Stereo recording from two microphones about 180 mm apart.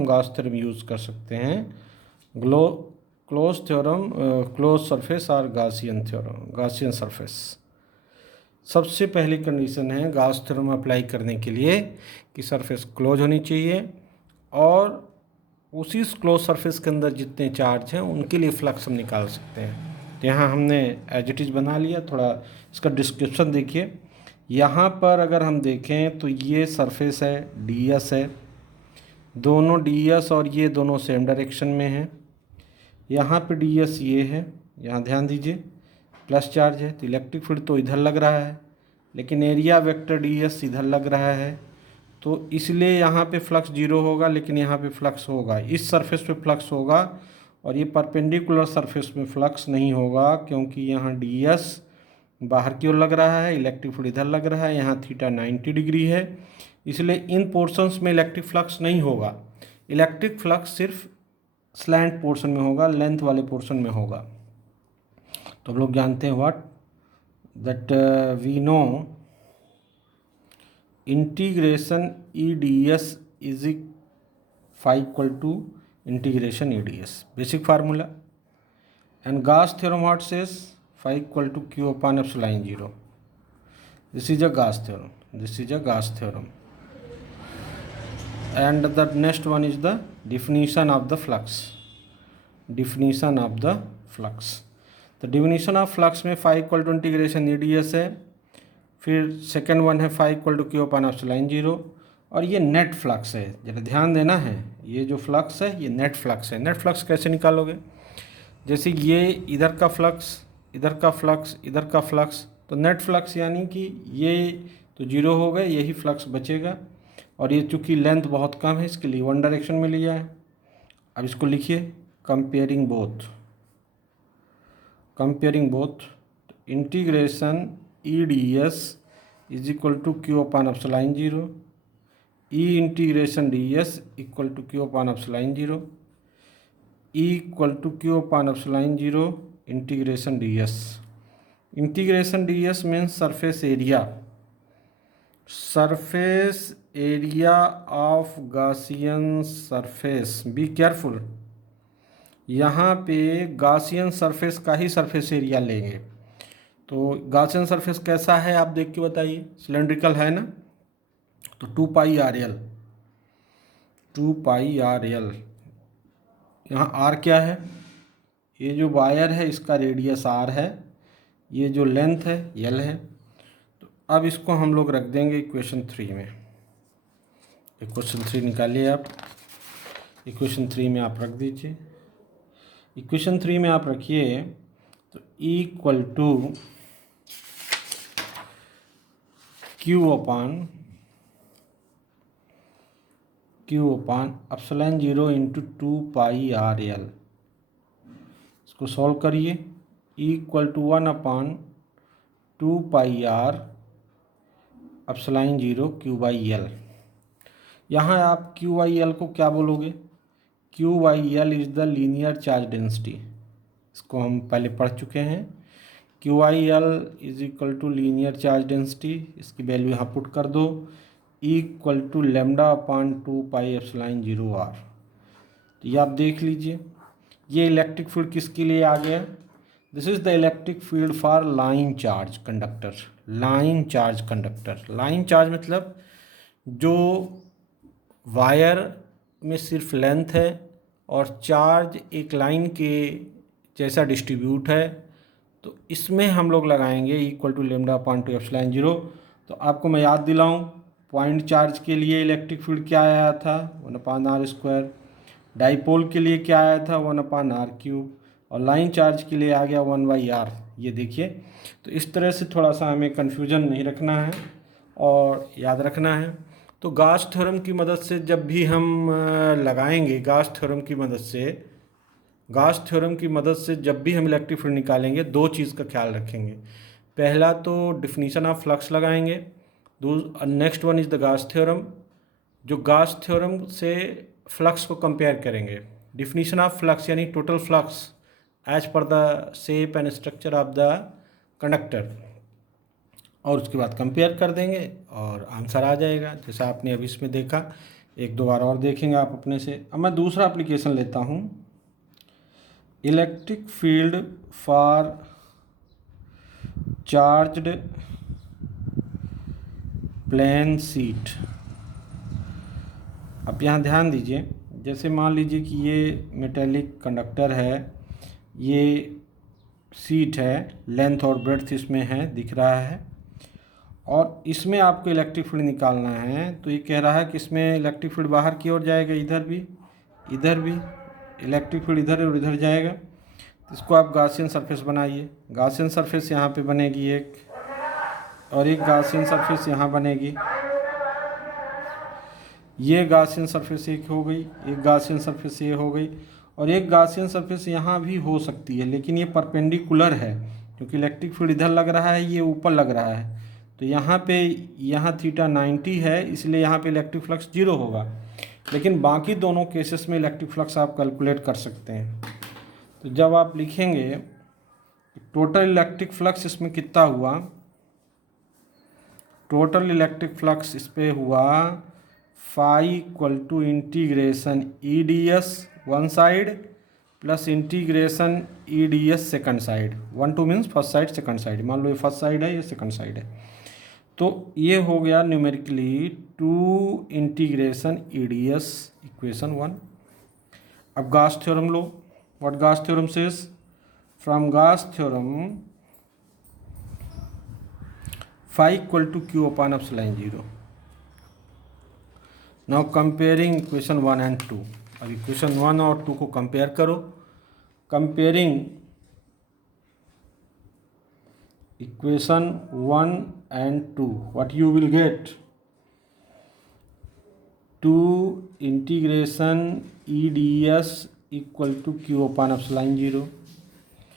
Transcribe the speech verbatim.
Gauss theorem use कर सकते हैं, glow close theorem, close surface और गॉसियन थ्योरम, गॉसियन सरफेस। सबसे पहली कंडीशन है गॉस थ्योरम अप्लाई करने के लिए कि सरफेस क्लोज होनी चाहिए और उसी क्लोज सरफेस के अंदर जितने चार्ज हैं उनके लिए फ्लक्स हम निकाल सकते हैं। तो यहाँ हमने एज इट इज़ बना लिया। थोड़ा इसका डिस्क्रिप्शन देखिए। यहाँ पर अगर हम देखें तो ये सरफेस है, डी एस है, दोनों डी एस और ये दोनों सेम डायरेक्शन में हैं। यहाँ पे डी एस ये है, यहाँ ध्यान दीजिए प्लस चार्ज है, तो इलेक्ट्रिक फील्ड तो इधर लग रहा है, लेकिन एरिया वेक्टर डी एस इधर लग रहा है, तो इसलिए यहाँ पे फ्लक्स जीरो होगा, लेकिन यहाँ पे फ्लक्स होगा, इस सरफेस पे फ्लक्स होगा और ये परपेंडिकुलर सरफेस में फ्लक्स नहीं होगा, क्योंकि यहाँ डी एस बाहर की ओर लग रहा है, इलेक्ट्रिक फील्ड इधर लग रहा है, यहाँ थीटा नाइन्टी डिग्री है, इसलिए इन पोर्शंस में इलेक्ट्रिक फ्लक्स नहीं होगा। इलेक्ट्रिक फ्लक्स सिर्फ स्लैंट पोर्शन में होगा, लेंथ वाले पोर्शन में होगा। तो हम लोग जानते हैं what that we know integration E D S is five equal to integration E D S, basic formula. And Gauss theorem what says five equal to Q upon epsilon zero. This is a Gauss theorem, this is a Gauss theorem. And the next one is the definition of the flux. Definition of the flux. The definition of flux में five equal to integration E D S है, फिर second one है five equal to Q upon epsilon zero, और ये net flux है। जरा ध्यान देना है, ये जो फ्लक्स है ये नेट फ्लक्स है। नेट फ्लक्स कैसे निकालोगे? जैसे ये इधर का फ्लक्स, इधर का फ्लक्स, इधर का फ्लक्स, तो नेट फ्लक्स यानी कि ये तो जीरो हो गए, यही फ्लक्स बचेगा। और ये चूँकि लेंथ बहुत कम है इसके लिए वन डायरेक्शन में लिया है। अब इसको लिखिए comparing both, comparing both integration E D S is equal to Q upon epsilon zero, E integration D S equal to Q upon epsilon zero, E equal to Q upon epsilon zero integration D S. Integration D S means surface area, surface area of Gaussian surface. Be careful, यहाँ पे Gaussian surface का ही surface area लेंगे। तो Gaussian surface कैसा है आप देख के बताइए। सिलेंड्रिकल है ना, तो to pi R L, to pi R L. यहाँ आर क्या है? ये जो वायर है इसका रेडियस आर है, ये जो लेंथ है एल है। अब इसको हम लोग रख देंगे इक्वेशन थ्री में। इक्वेशन थ्री निकालिए आप, इक्वेशन थ्री में आप रख दीजिए। इक्वेशन थ्री में आप रखिए तो E equal to Q upon Q upon epsilon zero into two pi R L. इसको सॉल्व करिए। E equal to one upon two pi are epsilon zero Q by L. यहाँ आप क्यू बाई एल को क्या बोलोगे? Q by L is the linear charge density. इसको हम पहले पढ़ चुके हैं। Q by L is equal to linear charge density, इसकी वैल्यू यहाँ पुट कर दो। E equal to lambda upon two pi epsilon zero are. तो ये आप देख लीजिए, ये इलेक्ट्रिक फील्ड किसके लिए आ गया, this is the electric field for line charge conductor. Line charge conductor, line charge मतलब जो वायर में सिर्फ लेंथ है और चार्ज एक लाइन के जैसा डिस्ट्रीब्यूट है, तो इसमें हम लोग लगाएंगे equal to lambda upon two epsilon zero. तो आपको मैं याद दिलाऊं, पॉइंट चार्ज के लिए इलेक्ट्रिक फील्ड क्या आया था, one upon are square. Dipole के लिए क्या आया था, वन अपॉन आर क्यूब। और लाइन चार्ज के लिए आ गया वन बाई आर। ये देखिए, तो इस तरह से थोड़ा सा हमें कन्फ्यूजन नहीं रखना है और याद रखना है। तो गॉस थ्योरम की मदद से जब भी हम लगाएंगे, गॉस थ्योरम की मदद से गॉस थ्योरम की मदद से जब भी हम इलेक्ट्रिक फील्ड निकालेंगे, दो चीज़ का ख्याल रखेंगे। पहला तो डिफिनीशन ऑफ फ्लक्स लगाएंगे, दो next one is the Gauss theorem. जो गॉस थ्योरम से फ्लक्स को कंपेयर करेंगे, डिफिनीशन ऑफ फ्लक्स यानी total flux as per the shape and structure of the conductor, और उसके बाद कंपेयर कर देंगे और आंसर आ जाएगा, जैसा आपने अभी इसमें देखा। एक दो बार और देखेंगे आप अपने से। अब मैं दूसरा एप्लीकेशन लेता हूँ, electric field for charged plane sheet. अब यहाँ ध्यान दीजिए, जैसे मान लीजिए कि ये मेटेलिक कंडक्टर है, ये शीट है, लेंथ और ब्रेड्थ इसमें है, दिख रहा है, और इसमें आपको इलेक्ट्रिक फील्ड निकालना है। तो ये कह रहा है कि इसमें इलेक्ट्रिक फील्ड बाहर की ओर जाएगा, इधर भी इधर भी इलेक्ट्रिक फील्ड इधर और इधर जाएगा। तो इसको आप गॉसियन सरफेस बनाइए। गॉसियन सरफेस यहाँ पे बनेगी एक, और एक गॉसियन सरफेस यहाँ बनेगी। ये गॉसियन सरफेस एक हो गई, एक गॉसियन सरफेस ये हो गई, और एक गॉसियन सरफेस यहाँ भी हो सकती है, लेकिन ये परपेंडिकुलर है क्योंकि इलेक्ट्रिक फील्ड इधर लग रहा है, ये ऊपर लग रहा है। तो यहाँ पे यहाँ थीटा नाइन्टी है, इसलिए यहाँ पे इलेक्ट्रिक फ्लक्स जीरो होगा। लेकिन बाकी दोनों केसेस में इलेक्ट्रिक फ्लक्स आप कैलकुलेट कर सकते हैं। तो जब आप लिखेंगे टोटल इलेक्ट्रिक फ्लक्स इसमें कितना हुआ, टोटल इलेक्ट्रिक फ्लक्स इस पर हुआ phi equal to integration E D S one side plus integration E D S second side. One two means first side second side, मान लो ये फर्स्ट साइड है, ये सेकंड साइड है। तो ये हो गया numerically to integration E D S equation one. अब Gauss theorem low, what Gauss theorem says, from Gauss theorem phi equal to Q upon epsilon zero. Now comparing equation one and to. अब equation one और to को compare करो। Comparing equation one and to, what you will get, to integration E D S equal to Q upon epsilon zero.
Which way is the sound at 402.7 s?
55° right (ahead or behind).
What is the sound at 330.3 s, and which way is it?
A man's voice, 40° right (ahead or behind).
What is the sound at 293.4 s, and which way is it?
Speech, 45° right (ahead or behind).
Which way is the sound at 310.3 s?
45° right (ahead or behind).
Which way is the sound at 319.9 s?
45° right (ahead or behind).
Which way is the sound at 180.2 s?
50° right (ahead or behind).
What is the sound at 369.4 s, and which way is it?
Speech, 45° right (ahead or behind).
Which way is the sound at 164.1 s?
60° right (ahead or behind).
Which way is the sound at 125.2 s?
45° right (ahead or behind).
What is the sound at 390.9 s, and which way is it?
Speech, 50° right (ahead or behind).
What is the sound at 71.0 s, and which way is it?
A man's voice, 40° right (ahead or behind).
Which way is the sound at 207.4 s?
55° right (ahead or behind).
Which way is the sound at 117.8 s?
40° right (ahead or behind).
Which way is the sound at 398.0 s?
50° right (ahead or behind).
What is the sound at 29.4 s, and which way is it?
Speech, 45° right (ahead or behind).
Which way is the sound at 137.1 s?
50° right (ahead or behind).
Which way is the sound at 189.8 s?
45° right (ahead or behind).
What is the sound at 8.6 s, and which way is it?
A man's voice, 45° right (ahead or behind).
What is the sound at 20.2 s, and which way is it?
A man's voice, 50° right (ahead or behind).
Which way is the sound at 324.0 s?
40° right (ahead or behind).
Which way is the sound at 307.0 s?
40° right (ahead or behind).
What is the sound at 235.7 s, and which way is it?
Speech, 50° right (ahead or behind).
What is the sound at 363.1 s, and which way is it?
Speech, 40° right (ahead or behind).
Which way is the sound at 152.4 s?
60° right (ahead or behind).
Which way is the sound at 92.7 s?
45° right (ahead or behind).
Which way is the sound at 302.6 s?
40° right (ahead or behind).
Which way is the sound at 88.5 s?
45° right (ahead or behind).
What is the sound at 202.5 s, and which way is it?
Speech, 35° right (ahead or behind).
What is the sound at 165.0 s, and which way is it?
A man's voice, 60° right (ahead or behind).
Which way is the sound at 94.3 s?
40° right (ahead or behind).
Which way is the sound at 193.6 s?
35° right (ahead or behind).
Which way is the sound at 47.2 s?
45° right (ahead or behind).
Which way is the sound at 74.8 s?
40° right (ahead or behind).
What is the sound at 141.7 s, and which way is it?
Speech, 50° right (ahead or behind).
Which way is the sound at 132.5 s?
45° right (ahead or behind).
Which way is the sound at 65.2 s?
35° right (ahead or behind).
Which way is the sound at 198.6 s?
35° right (ahead or behind).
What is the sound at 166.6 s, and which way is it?
Speech, 50° right (ahead or behind).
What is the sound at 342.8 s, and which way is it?
A man's voice, 45° right (ahead or behind).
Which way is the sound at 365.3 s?
40° right (ahead or behind).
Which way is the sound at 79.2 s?
40° right (ahead or behind).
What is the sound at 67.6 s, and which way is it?
Speech, 40° right (ahead or behind).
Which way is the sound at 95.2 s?
40° right (ahead or behind).